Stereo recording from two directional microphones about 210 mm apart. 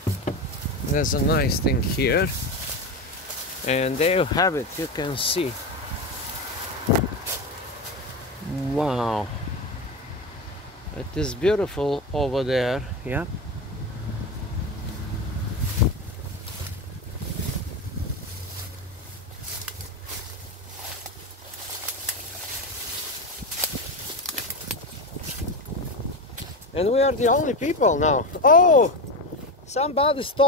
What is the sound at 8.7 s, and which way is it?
Speech, centre (ahead or behind).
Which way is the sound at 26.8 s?
30° left (ahead or behind).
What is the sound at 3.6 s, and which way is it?
Speech, 30° left (ahead or behind).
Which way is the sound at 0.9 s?
40° left (ahead or behind).